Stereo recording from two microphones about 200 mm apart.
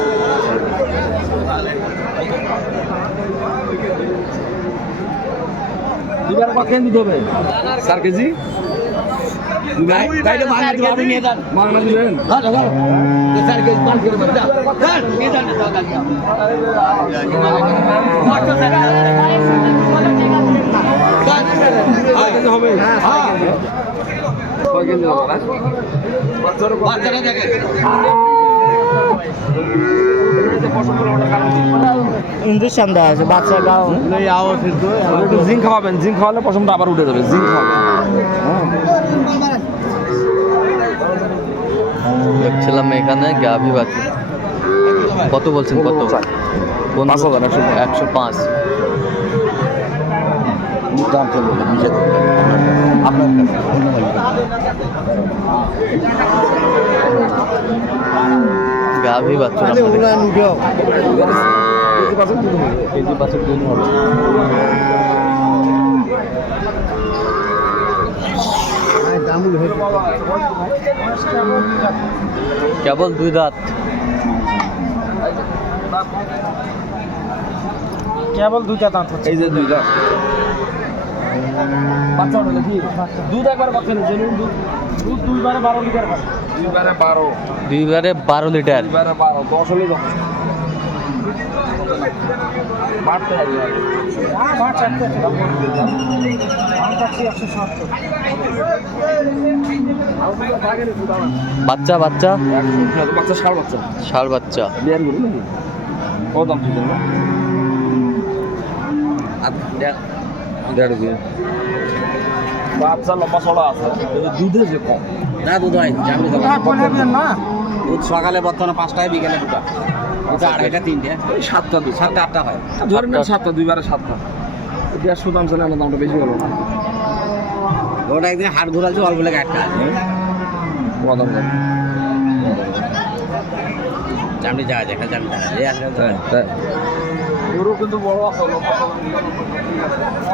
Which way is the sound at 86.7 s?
55° right (ahead or behind).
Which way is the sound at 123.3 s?
65° right (ahead or behind).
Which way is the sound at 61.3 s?
10° left (ahead or behind).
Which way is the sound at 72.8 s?
10° right (ahead or behind).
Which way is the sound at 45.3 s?
5° right (ahead or behind).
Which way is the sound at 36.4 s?
25° right (ahead or behind).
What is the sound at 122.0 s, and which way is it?
A man's voice, 40° right (ahead or behind).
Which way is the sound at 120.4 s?
40° right (ahead or behind).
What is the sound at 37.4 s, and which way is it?
Cattle, 5° right (ahead or behind).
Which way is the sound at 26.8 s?
25° left (ahead or behind).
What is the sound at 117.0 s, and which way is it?
Speech, 20° right (ahead or behind).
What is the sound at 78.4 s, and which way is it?
Speech, 5° left (ahead or behind).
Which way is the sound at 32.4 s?
30° left (ahead or behind).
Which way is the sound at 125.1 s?
60° right (ahead or behind).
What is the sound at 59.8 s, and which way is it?
Speech, 50° left (ahead or behind).